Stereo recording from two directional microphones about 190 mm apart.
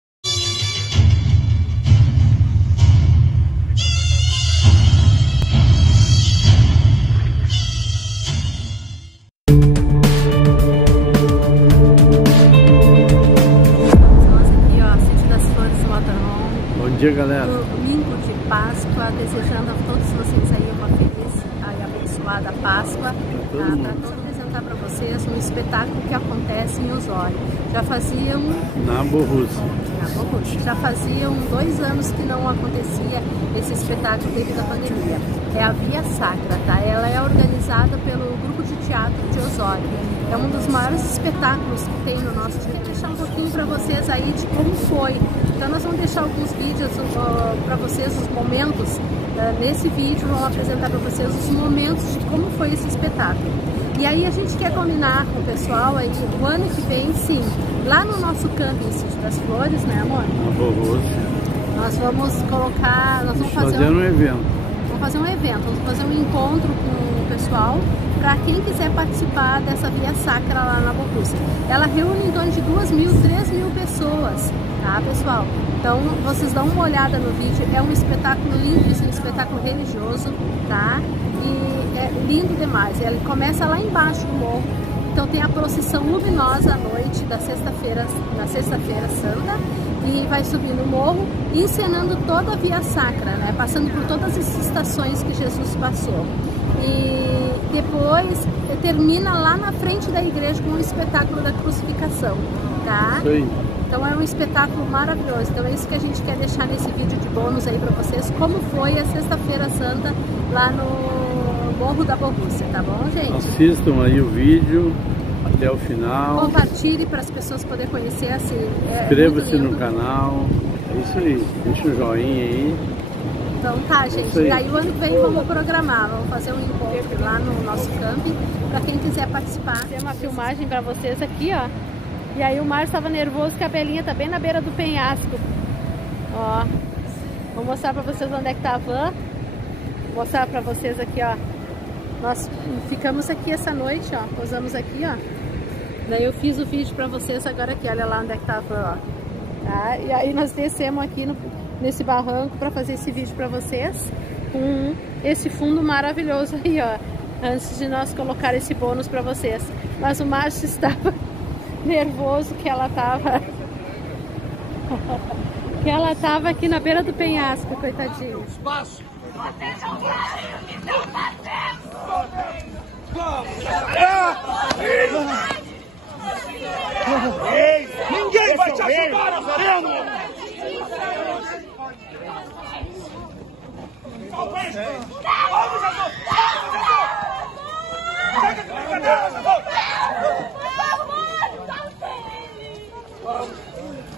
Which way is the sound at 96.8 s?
20° right (ahead or behind).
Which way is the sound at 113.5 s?
10° left (ahead or behind).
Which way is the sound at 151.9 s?
20° right (ahead or behind).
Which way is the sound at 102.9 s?
20° right (ahead or behind).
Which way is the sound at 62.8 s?
15° right (ahead or behind).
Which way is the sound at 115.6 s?
5° left (ahead or behind).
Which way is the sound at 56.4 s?
15° right (ahead or behind).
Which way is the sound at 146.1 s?
30° right (ahead or behind).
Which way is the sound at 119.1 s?
10° left (ahead or behind).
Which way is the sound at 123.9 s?
15° right (ahead or behind).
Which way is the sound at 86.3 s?
20° right (ahead or behind).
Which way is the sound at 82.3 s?
15° right (ahead or behind).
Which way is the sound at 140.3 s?
5° right (ahead or behind).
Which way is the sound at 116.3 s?
15° right (ahead or behind).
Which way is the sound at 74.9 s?
15° right (ahead or behind).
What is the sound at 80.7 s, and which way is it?
Speech, 15° right (ahead or behind).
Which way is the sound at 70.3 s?
15° right (ahead or behind).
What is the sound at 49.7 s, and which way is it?
A woman's voice, 15° right (ahead or behind).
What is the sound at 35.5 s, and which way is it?
Speech, 15° right (ahead or behind).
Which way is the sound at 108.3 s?
20° right (ahead or behind).